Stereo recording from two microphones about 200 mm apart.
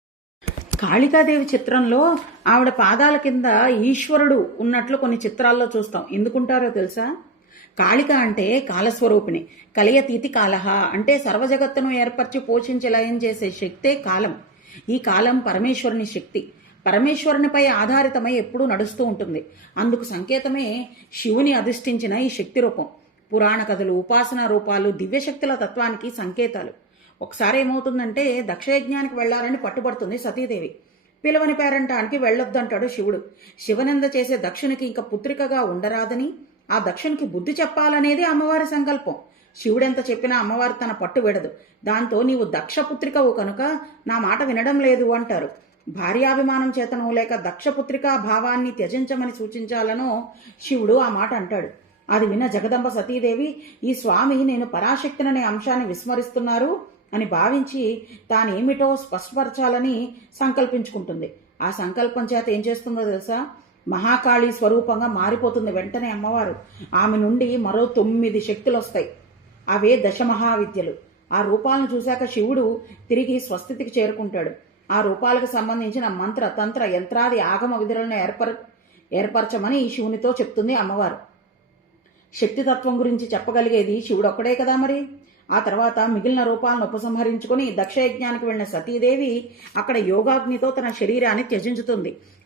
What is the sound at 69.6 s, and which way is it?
Speech, 45° left (ahead or behind).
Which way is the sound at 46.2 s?
50° left (ahead or behind).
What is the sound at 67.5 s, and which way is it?
A woman's voice, 45° left (ahead or behind).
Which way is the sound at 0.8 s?
45° left (ahead or behind).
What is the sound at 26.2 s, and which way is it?
A woman's voice, 60° left (ahead or behind).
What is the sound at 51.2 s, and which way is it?
A woman's voice, 50° left (ahead or behind).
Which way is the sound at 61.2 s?
45° left (ahead or behind).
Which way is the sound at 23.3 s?
45° left (ahead or behind).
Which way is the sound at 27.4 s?
40° left (ahead or behind).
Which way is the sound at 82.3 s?
45° left (ahead or behind).